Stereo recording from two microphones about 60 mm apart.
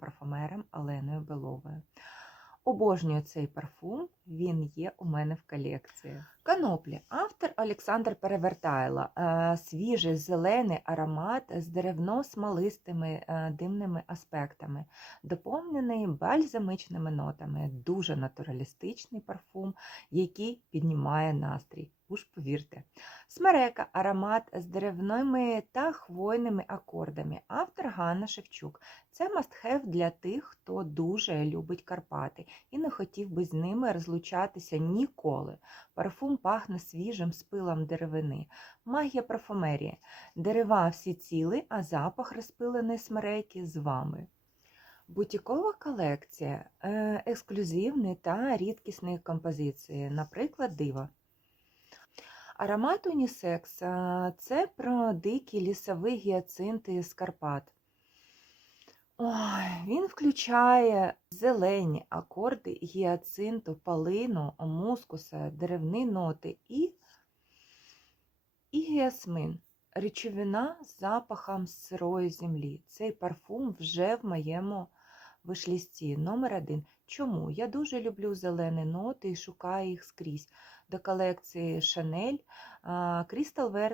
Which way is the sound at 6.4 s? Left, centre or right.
Right.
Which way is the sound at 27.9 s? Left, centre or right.
Right.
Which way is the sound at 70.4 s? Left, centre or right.
Right.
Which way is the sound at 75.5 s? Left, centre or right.
Right.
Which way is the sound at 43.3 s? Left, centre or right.
Right.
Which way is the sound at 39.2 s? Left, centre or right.
Centre.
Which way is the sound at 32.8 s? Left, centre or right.
Right.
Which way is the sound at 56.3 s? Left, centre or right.
Right.